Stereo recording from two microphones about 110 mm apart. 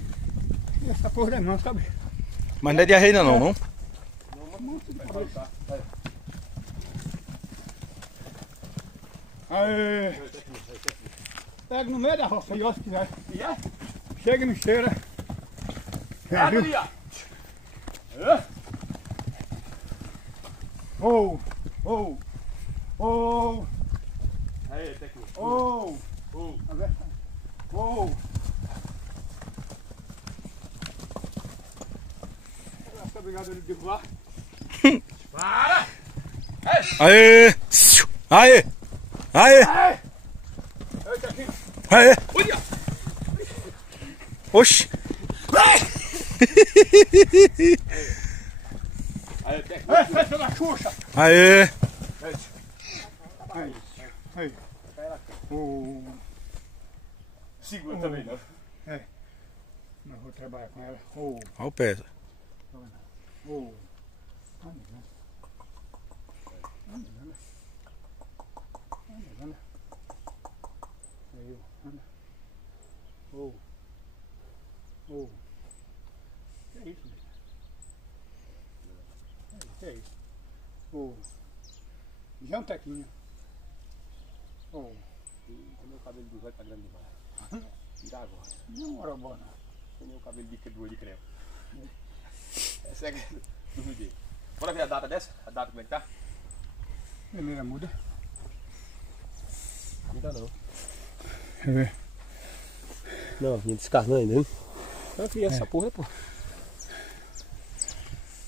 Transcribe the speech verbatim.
Essa porra não, sabe? Mas não é diarreia ainda não, não? Aê! Pega no meio da roça aí, ó, se quiser. Chega e me cheira. É, viu? Oh! Oh! Oh! Aí, tá aqui. Oh! Oh! Oh! Obrigado ele derrubar. Para! Aê! Aê! Aê! Aê! Oxi! Aê! Fecha na Xuxa! Aê! Aí! Aí! O... Segura também, não? É. Não vou trabalhar com ela. Olha o pé. Oh. Oh. Oh. Que é isso, que é isso? Oh. Jantequinha. Oh. O meu cabelo do Zé tá grande demais. Tira agora. Não, ora boa não. O meu cabelo de quebrou de creme. Essa é a do vídeo. Bora ver a data dessa? A data como é que tá? Peneira muda. Ainda não. Deixa eu ver. Não, vinha descarnando ainda, hein? É criança, é. Essa porra, pô.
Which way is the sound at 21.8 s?
5° right (ahead or behind).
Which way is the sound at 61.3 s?
Centre (ahead or behind).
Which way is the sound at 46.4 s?
5° right (ahead or behind).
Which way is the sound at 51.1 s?
15° right (ahead or behind).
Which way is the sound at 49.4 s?
65° left (ahead or behind).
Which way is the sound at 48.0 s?
25° right (ahead or behind).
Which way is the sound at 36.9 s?
10° right (ahead or behind).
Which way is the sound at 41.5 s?
20° right (ahead or behind).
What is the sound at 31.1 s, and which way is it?
Clip-clop, 60° right (ahead or behind).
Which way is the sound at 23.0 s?
20° right (ahead or behind).